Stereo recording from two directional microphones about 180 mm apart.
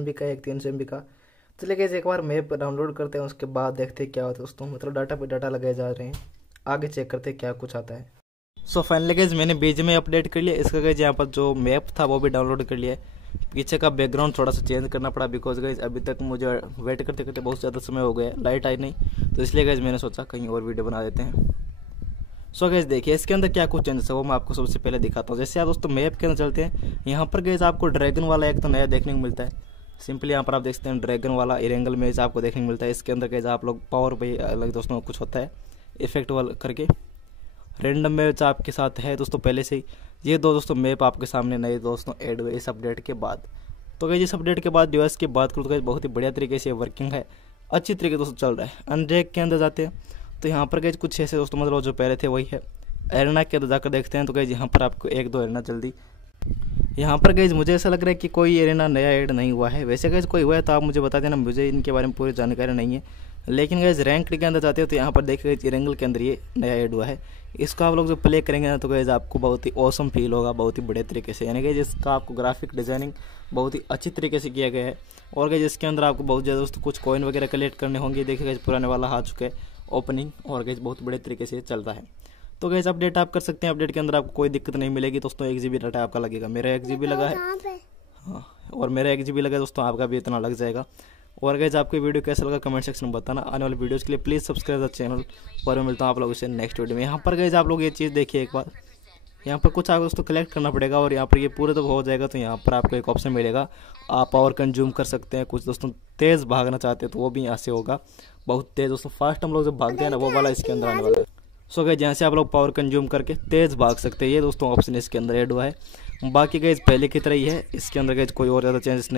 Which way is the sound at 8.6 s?
20° left (ahead or behind).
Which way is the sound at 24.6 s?
35° left (ahead or behind).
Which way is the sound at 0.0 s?
10° left (ahead or behind).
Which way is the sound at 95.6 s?
50° left (ahead or behind).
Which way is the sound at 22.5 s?
30° left (ahead or behind).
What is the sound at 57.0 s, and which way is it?
Speech, 40° left (ahead or behind).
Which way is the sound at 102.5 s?
30° left (ahead or behind).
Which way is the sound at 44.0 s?
35° left (ahead or behind).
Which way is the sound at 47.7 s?
35° left (ahead or behind).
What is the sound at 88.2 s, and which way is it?
Speech, 30° left (ahead or behind).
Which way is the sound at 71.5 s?
30° left (ahead or behind).